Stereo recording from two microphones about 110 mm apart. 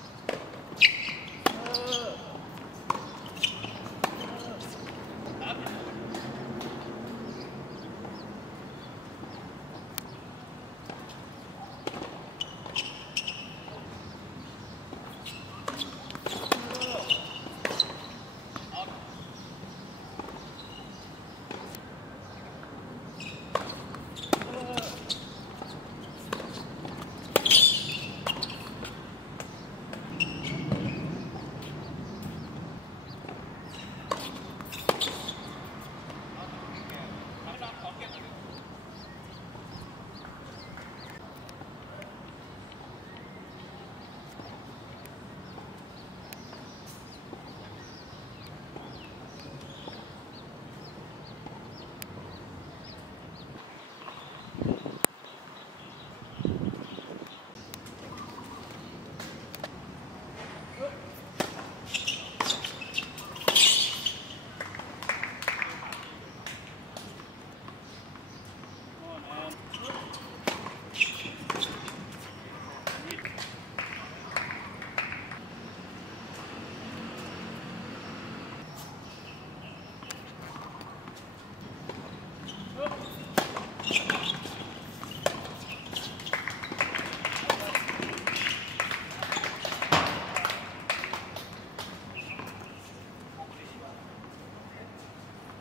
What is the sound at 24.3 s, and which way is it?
Basketball bounce, 5° right (ahead or behind).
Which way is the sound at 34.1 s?
5° right (ahead or behind).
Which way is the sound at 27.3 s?
15° left (ahead or behind).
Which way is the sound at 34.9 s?
15° left (ahead or behind).